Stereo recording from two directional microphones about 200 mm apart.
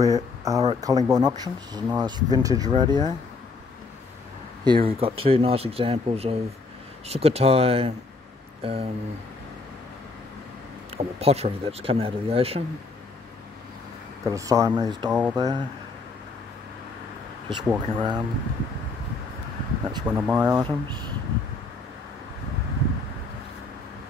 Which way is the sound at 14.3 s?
15° right (ahead or behind).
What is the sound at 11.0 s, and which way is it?
Speech, 30° right (ahead or behind).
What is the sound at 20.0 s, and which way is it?
Speech, 10° right (ahead or behind).